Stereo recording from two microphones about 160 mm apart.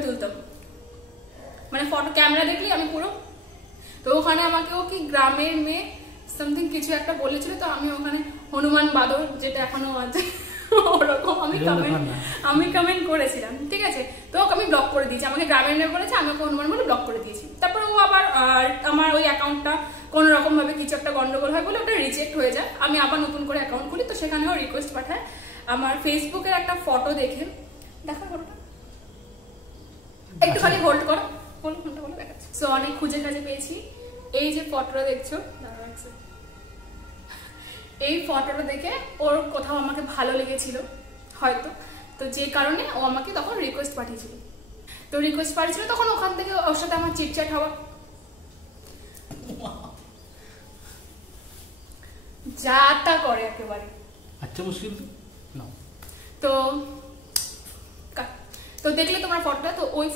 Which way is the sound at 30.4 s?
15° right (ahead or behind).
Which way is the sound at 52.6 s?
15° right (ahead or behind).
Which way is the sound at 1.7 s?
20° right (ahead or behind).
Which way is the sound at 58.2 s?
15° right (ahead or behind).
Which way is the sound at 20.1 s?
15° right (ahead or behind).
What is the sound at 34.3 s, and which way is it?
A woman's voice, 25° right (ahead or behind).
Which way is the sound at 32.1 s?
15° right (ahead or behind).